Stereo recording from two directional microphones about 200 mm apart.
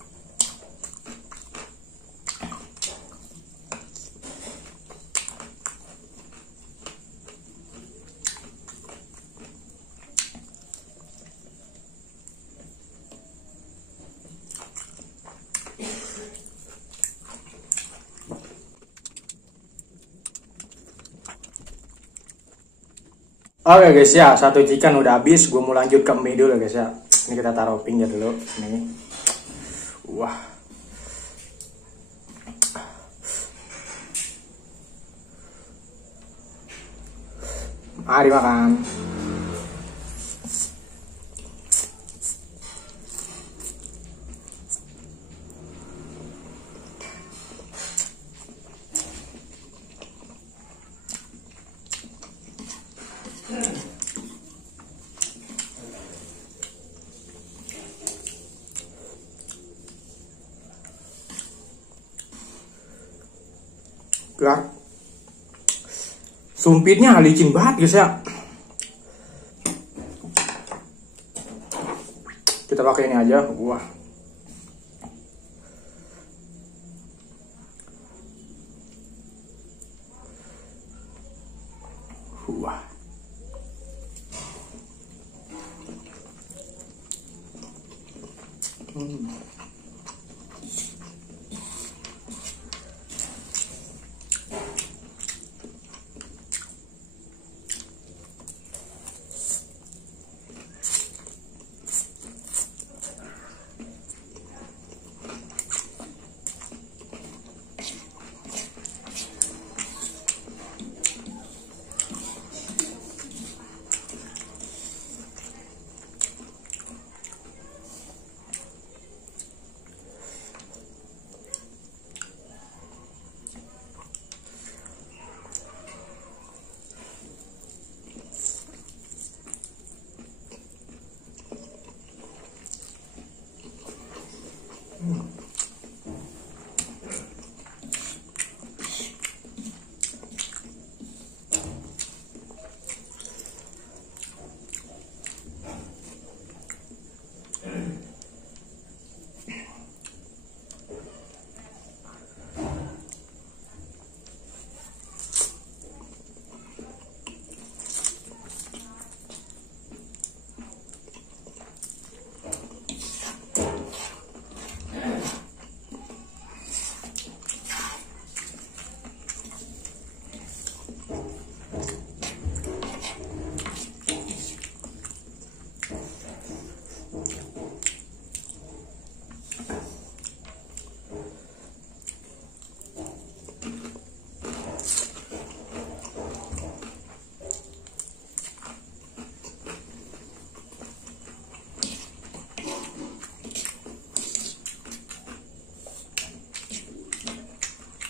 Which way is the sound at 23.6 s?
5° right (ahead or behind).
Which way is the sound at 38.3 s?
20° right (ahead or behind).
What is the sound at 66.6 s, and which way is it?
Speech, 10° right (ahead or behind).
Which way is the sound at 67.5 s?
5° right (ahead or behind).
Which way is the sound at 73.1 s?
10° right (ahead or behind).